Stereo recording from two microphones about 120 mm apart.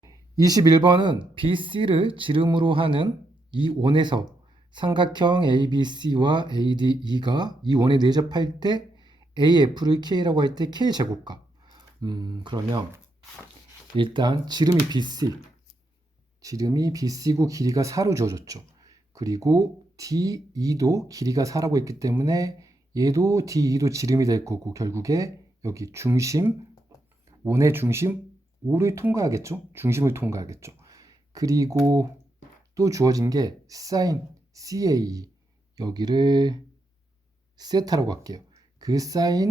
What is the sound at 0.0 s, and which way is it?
Speech, 30° right (ahead or behind).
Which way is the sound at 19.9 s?
30° right (ahead or behind).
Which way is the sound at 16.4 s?
30° right (ahead or behind).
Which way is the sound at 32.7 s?
30° right (ahead or behind).